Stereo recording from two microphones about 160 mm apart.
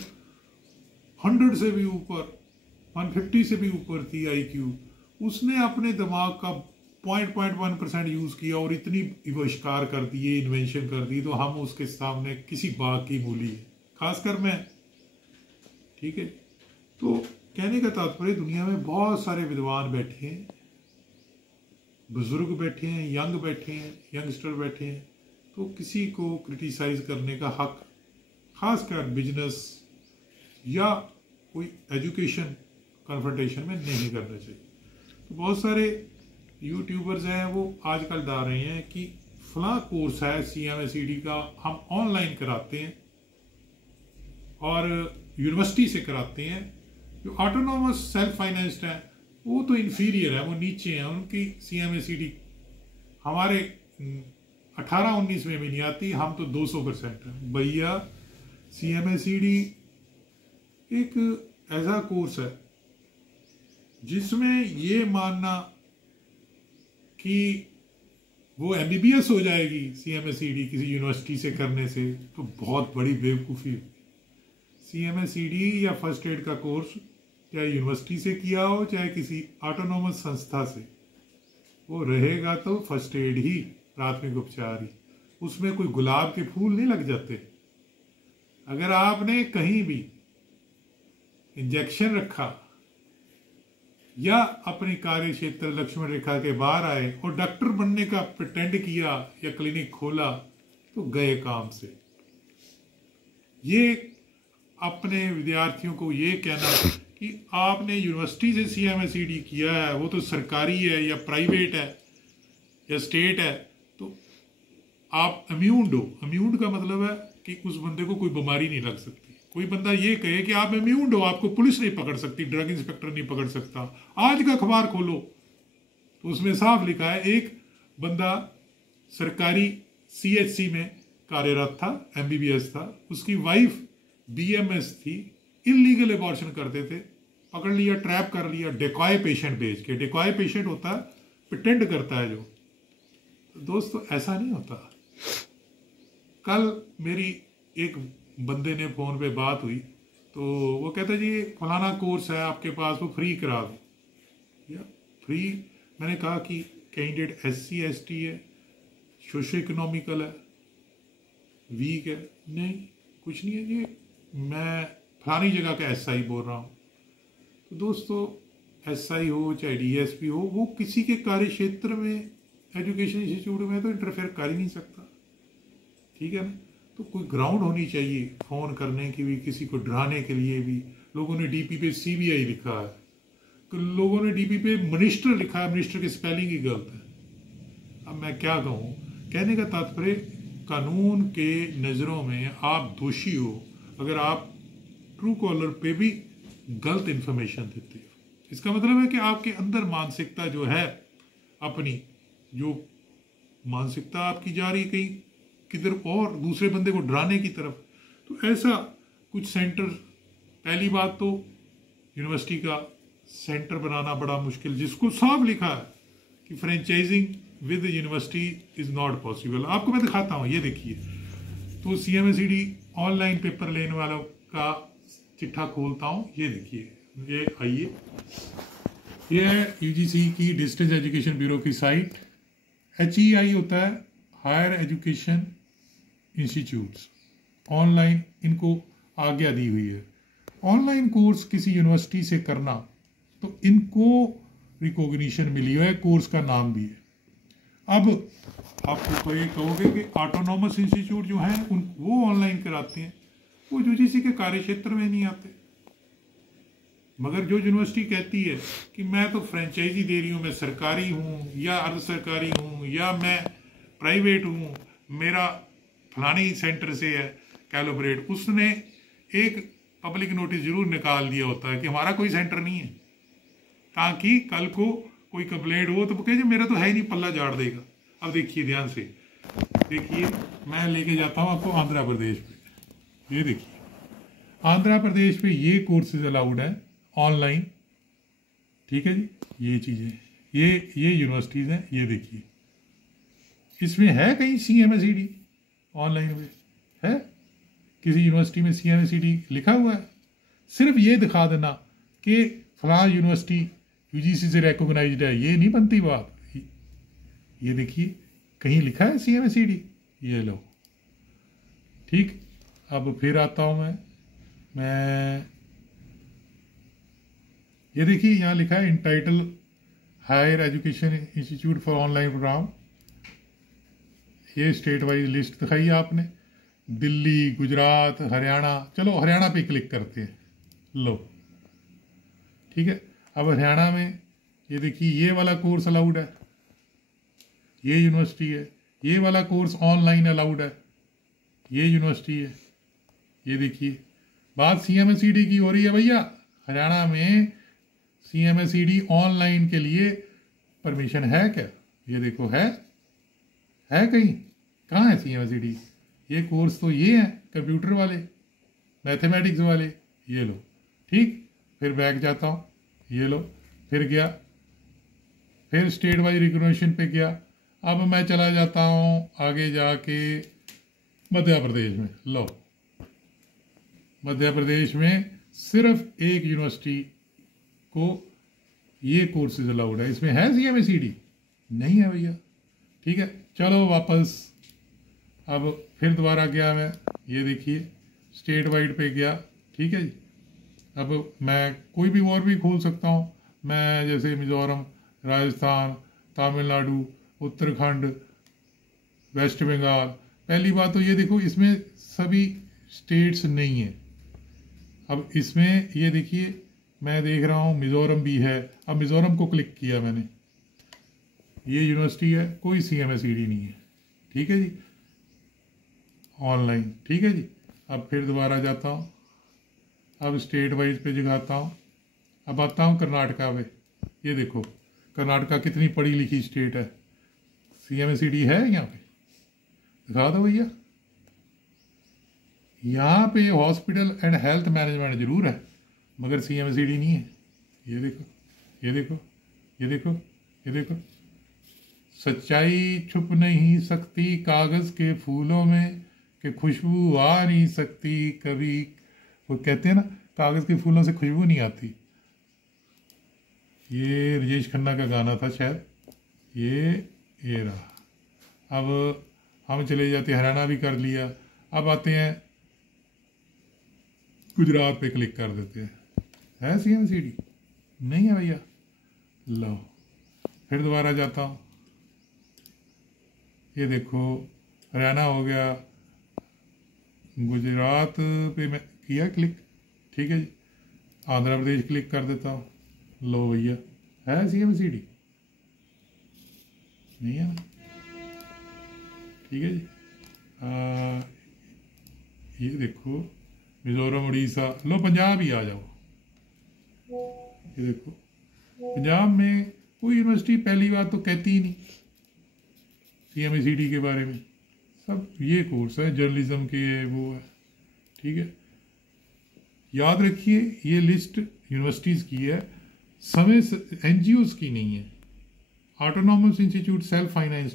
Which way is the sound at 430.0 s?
75° left (ahead or behind).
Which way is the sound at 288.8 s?
90° left.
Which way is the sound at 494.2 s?
70° left (ahead or behind).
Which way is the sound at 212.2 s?
15° right (ahead or behind).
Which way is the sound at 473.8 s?
65° left (ahead or behind).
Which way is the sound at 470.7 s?
70° left (ahead or behind).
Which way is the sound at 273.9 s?
15° right (ahead or behind).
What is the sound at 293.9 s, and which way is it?
A man's voice, 85° left.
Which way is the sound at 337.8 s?
80° left.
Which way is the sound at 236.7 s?
65° left (ahead or behind).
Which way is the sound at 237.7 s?
75° left (ahead or behind).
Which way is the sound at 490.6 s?
60° left (ahead or behind).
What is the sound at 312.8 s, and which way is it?
A man's voice, 70° left (ahead or behind).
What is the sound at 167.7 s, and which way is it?
Speech, 20° right (ahead or behind).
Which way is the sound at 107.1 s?
15° right (ahead or behind).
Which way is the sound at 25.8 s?
20° right (ahead or behind).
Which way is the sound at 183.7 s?
20° right (ahead or behind).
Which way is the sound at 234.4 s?
90° left.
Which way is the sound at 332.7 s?
65° left (ahead or behind).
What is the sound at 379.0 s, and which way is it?
Speech, 80° left.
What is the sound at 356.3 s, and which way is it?
Speech, 75° left (ahead or behind).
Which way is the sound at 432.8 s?
80° left.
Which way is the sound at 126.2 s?
15° right (ahead or behind).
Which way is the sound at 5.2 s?
20° right (ahead or behind).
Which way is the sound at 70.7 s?
20° right (ahead or behind).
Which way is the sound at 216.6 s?
20° right (ahead or behind).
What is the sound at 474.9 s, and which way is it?
Speech, 70° left (ahead or behind).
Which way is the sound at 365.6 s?
75° left (ahead or behind).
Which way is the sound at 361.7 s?
80° left.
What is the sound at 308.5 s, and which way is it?
A man's voice, 70° left (ahead or behind).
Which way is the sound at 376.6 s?
90° left.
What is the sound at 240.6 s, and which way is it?
Speech, 60° left (ahead or behind).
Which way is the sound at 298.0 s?
85° left.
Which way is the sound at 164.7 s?
15° right (ahead or behind).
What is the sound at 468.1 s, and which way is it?
Speech, 75° left (ahead or behind).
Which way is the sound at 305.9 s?
75° left (ahead or behind).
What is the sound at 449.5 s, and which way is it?
Speech, 90° left.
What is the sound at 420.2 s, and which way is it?
Speech, 75° left (ahead or behind).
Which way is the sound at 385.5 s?
85° left.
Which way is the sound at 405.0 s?
75° left (ahead or behind).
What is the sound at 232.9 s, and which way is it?
Speech, 75° left (ahead or behind).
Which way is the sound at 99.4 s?
15° right (ahead or behind).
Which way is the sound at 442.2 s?
75° left (ahead or behind).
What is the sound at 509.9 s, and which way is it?
Speech, 70° left (ahead or behind).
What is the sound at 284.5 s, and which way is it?
Speech, 70° left (ahead or behind).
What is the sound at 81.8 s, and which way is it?
Speech, 15° right (ahead or behind).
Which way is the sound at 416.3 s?
70° left (ahead or behind).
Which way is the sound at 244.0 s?
65° left (ahead or behind).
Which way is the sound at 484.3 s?
65° left (ahead or behind).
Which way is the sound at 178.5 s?
15° right (ahead or behind).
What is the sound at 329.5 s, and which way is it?
Speech, 65° left (ahead or behind).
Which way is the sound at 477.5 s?
70° left (ahead or behind).